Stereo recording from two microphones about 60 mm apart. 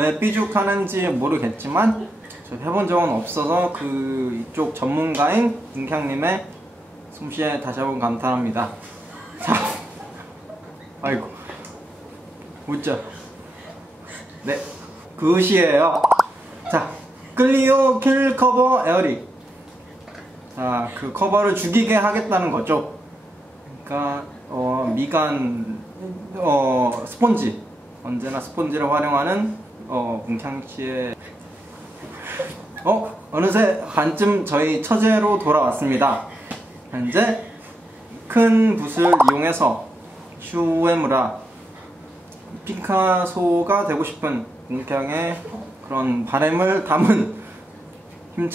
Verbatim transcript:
왜 삐죽하는지 모르겠지만 해본 적은 없어서 그 이쪽 전문가인 은캉님의 솜씨에 다시 한번 감탄합니다. 자, 아이고 웃자. 네, 굿이에요. 자, 클리오 킬 커버 에어릭. 자, 그 커버를 죽이게 하겠다는 거죠. 그러니까 어, 미간 어, 스폰지, 언제나 스폰지를 활용하는 어, 은캉씨의 어? 어느새 반쯤 저희 처제로 돌아왔습니다. 현재 큰 붓을 이용해서 슈에무라 피카소가 되고 싶은 은캉의 그런 바램을 담은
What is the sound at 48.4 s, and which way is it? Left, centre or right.
Speech, right.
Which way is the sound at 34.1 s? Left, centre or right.
Right.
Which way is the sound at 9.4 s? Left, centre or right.
Right.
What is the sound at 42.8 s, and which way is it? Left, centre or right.
Speech, right.